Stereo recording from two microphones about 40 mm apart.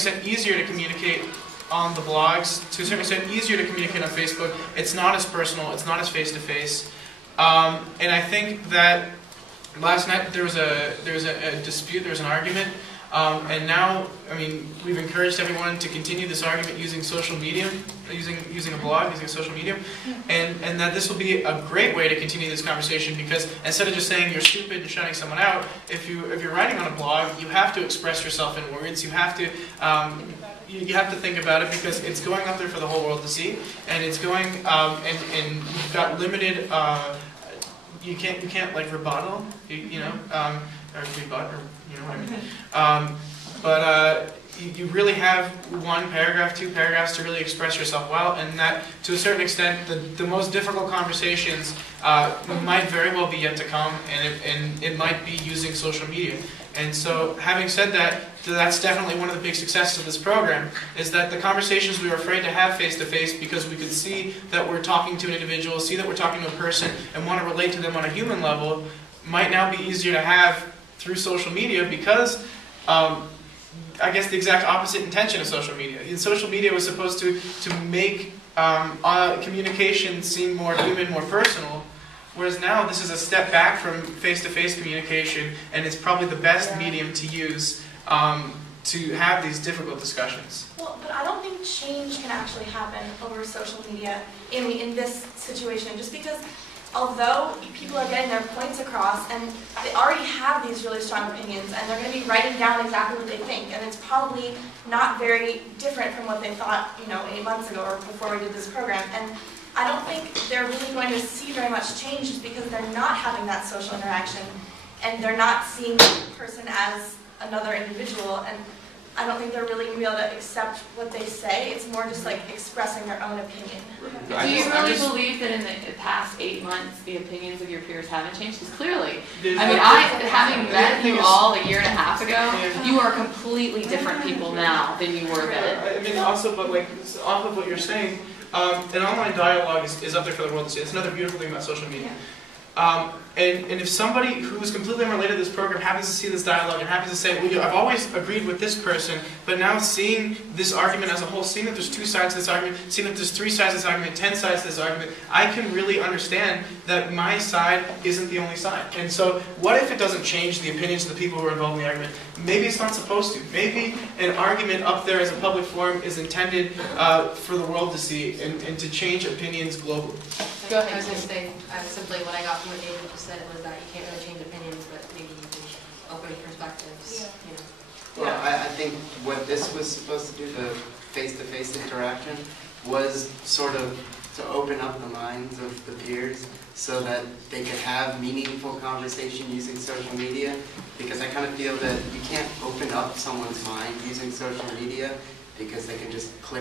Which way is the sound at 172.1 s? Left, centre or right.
Centre.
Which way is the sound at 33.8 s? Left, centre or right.
Centre.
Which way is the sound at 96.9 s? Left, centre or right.
Centre.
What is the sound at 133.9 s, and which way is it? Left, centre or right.
Speech, centre.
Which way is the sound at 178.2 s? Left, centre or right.
Centre.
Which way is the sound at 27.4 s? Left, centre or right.
Centre.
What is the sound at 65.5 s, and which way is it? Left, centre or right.
A man's voice, centre.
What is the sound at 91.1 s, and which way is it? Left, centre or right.
A woman's voice, left.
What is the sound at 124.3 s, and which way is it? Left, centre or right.
A man's voice, right.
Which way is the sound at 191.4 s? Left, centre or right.
Centre.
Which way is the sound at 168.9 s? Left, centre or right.
Centre.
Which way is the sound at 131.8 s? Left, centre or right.
Centre.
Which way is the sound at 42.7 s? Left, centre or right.
Centre.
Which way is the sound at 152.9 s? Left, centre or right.
Centre.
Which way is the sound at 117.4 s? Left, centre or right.
Centre.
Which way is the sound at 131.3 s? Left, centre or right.
Centre.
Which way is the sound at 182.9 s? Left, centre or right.
Centre.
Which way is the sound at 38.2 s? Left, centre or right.
Centre.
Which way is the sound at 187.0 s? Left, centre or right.
Centre.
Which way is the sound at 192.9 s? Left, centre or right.
Centre.